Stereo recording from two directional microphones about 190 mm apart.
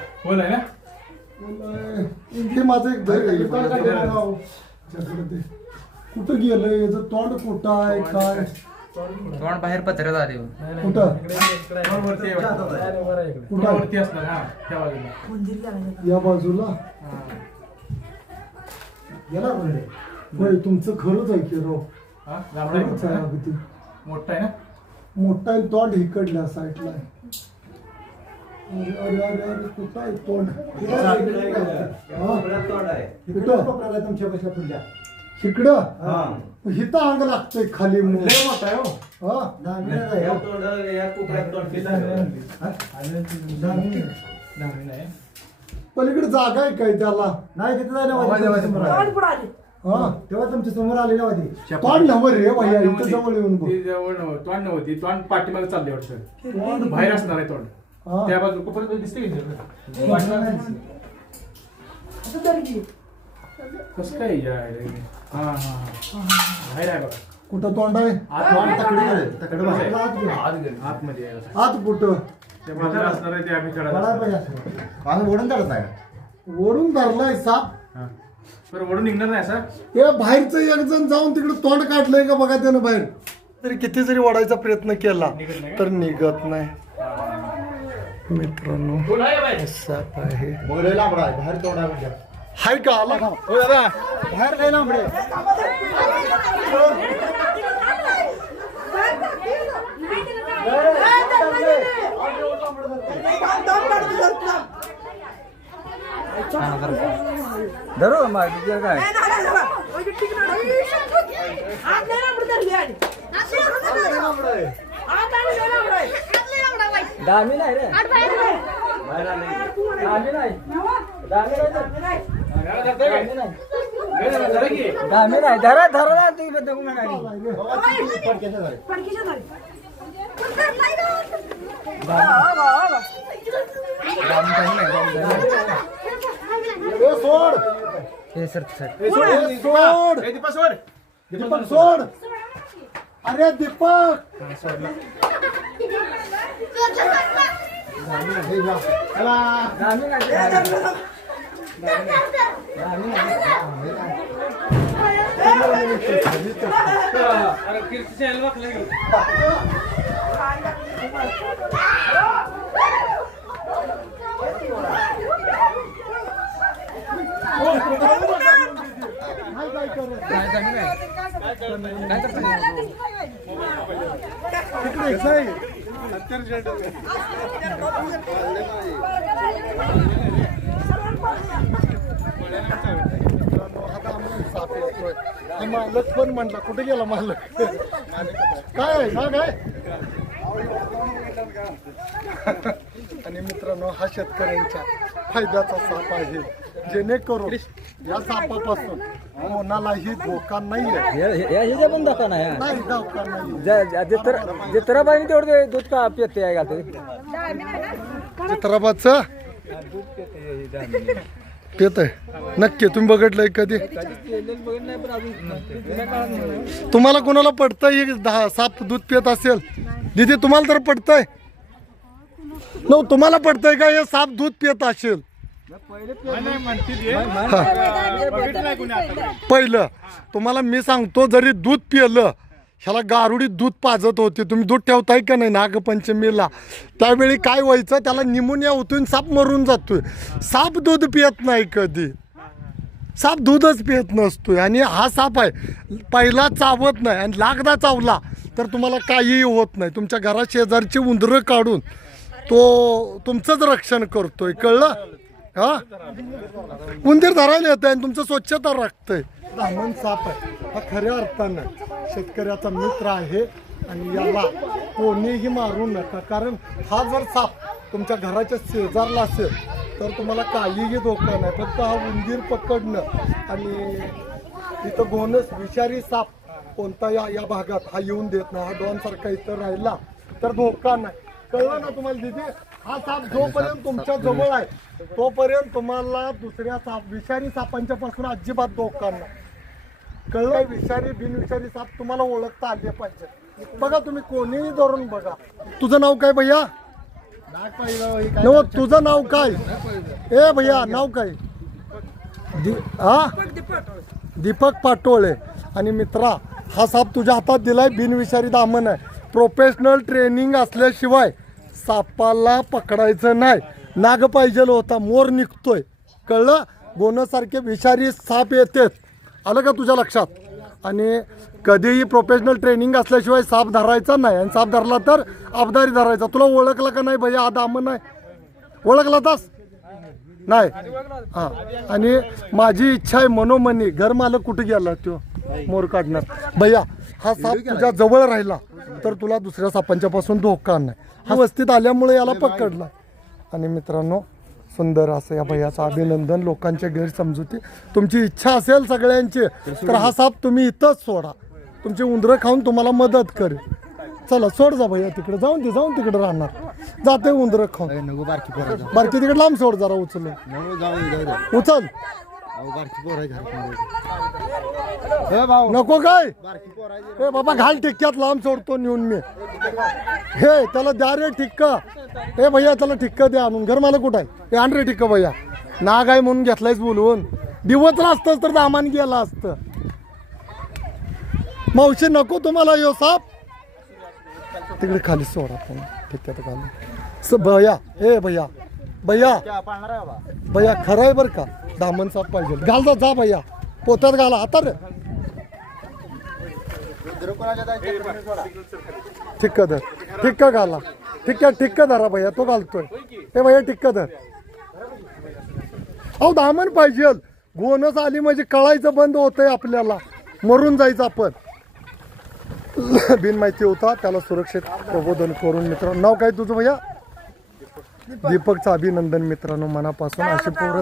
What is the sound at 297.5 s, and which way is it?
Speech, 50° right (ahead or behind).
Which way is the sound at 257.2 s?
15° left (ahead or behind).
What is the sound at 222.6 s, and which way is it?
A man's voice, 25° left (ahead or behind).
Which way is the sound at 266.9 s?
15° left (ahead or behind).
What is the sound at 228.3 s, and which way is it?
A man's voice, 20° right (ahead or behind).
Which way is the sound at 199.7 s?
5° left (ahead or behind).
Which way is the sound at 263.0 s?
20° left (ahead or behind).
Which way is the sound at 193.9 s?
Centre (ahead or behind).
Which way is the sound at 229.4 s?
15° left (ahead or behind).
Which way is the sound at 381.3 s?
10° left (ahead or behind).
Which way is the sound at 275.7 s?
15° left (ahead or behind).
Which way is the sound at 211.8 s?
5° left (ahead or behind).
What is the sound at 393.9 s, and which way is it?
Speech, 25° left (ahead or behind).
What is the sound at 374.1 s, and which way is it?
Speech, 20° left (ahead or behind).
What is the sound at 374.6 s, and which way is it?
Speech, 10° left (ahead or behind).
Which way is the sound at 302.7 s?
15° left (ahead or behind).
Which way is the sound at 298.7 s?
5° left (ahead or behind).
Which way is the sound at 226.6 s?
25° right (ahead or behind).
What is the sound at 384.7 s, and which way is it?
Speech, 25° left (ahead or behind).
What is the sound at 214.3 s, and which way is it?
Speech, 20° left (ahead or behind).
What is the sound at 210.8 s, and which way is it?
Speech, 55° left (ahead or behind).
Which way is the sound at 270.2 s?
10° left (ahead or behind).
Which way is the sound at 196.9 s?
10° left (ahead or behind).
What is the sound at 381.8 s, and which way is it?
Speech, 20° left (ahead or behind).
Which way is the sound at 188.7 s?
Centre (ahead or behind).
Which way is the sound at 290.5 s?
5° right (ahead or behind).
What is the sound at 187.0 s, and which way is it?
Speech, centre (ahead or behind).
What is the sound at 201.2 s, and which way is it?
Speech, 55° left (ahead or behind).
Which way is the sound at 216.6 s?
Centre (ahead or behind).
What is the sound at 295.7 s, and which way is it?
A man's voice, 30° left (ahead or behind).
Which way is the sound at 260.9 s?
15° left (ahead or behind).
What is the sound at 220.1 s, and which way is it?
A man's voice, 20° left (ahead or behind).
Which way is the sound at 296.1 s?
15° left (ahead or behind).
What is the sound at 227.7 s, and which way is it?
Speech, 10° right (ahead or behind).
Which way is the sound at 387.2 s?
15° left (ahead or behind).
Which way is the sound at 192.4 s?
5° left (ahead or behind).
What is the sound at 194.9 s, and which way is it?
Speech, 50° right (ahead or behind).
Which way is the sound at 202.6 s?
15° left (ahead or behind).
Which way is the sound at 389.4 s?
Centre (ahead or behind).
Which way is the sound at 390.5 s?
20° left (ahead or behind).